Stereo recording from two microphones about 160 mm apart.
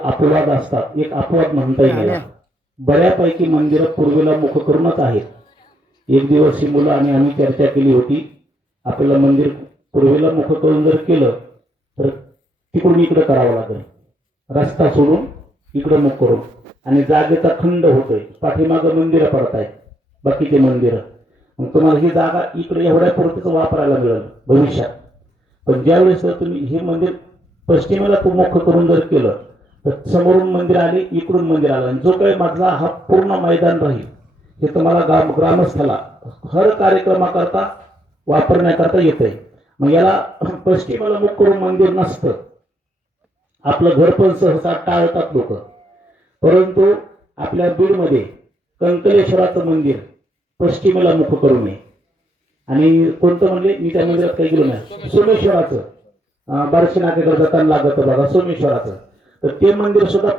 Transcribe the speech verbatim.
अपवाद असतात, एक अपवाद म्हणता येईल. बऱ्यापैकी मंदिरं पूर्वेला मुख करूनच आहेत. एक दिवस ही मुलं आणि आम्ही चर्चा केली होती, आपल्याला मंदिर पूर्वेला मुख करून जर केलं तर तिकडून इकडं करावं लागेल, रस्ता सोडून इकडं मुख करून, आणि जागेचा खंड होतोय. पाठीमागं मंदिरं पडत आहेत, बाकीचे मंदिरं. मग तुम्हाला ही जागा इकडे एवढ्या पुरतीच वापरायला मिळेल भविष्यात. पण ज्यावेळेस तुम्ही हे मंदिर पश्चिमेला तू मुख करून जर केलं तर समोरून मंदिर आले, इकडून मंदिर आलं, आणि जो काही मधला हा पूर्ण मैदान राहील हे तुम्हाला ग्राम ग्रामस्थाला हर कार्यक्रमाकरता वापरण्याकरता येत आहे. मग याला पश्चिमेला मुख करून मंदिर नसतं, आपलं घर पण सहसा टाळतात लोक. परंतु आपल्या बीडमध्ये कंकलेश्वराचं मंदिर पश्चिमेला मुख करून आहे. आणि कोणतं म्हणले, मी त्या मंदिरात काही गेलो नाही, सोमेश्वराचं बारशे नाकेकडे जाताना लागतं बघा, सोमेश्वराचं. तर ते मंदिर सुद्धा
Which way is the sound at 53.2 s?
10° right (ahead or behind).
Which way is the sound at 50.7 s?
10° right (ahead or behind).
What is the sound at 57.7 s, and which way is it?
A man's voice, 5° right (ahead or behind).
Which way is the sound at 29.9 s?
5° right (ahead or behind).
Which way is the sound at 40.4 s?
5° right (ahead or behind).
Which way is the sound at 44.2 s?
10° right (ahead or behind).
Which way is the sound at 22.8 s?
Centre (ahead or behind).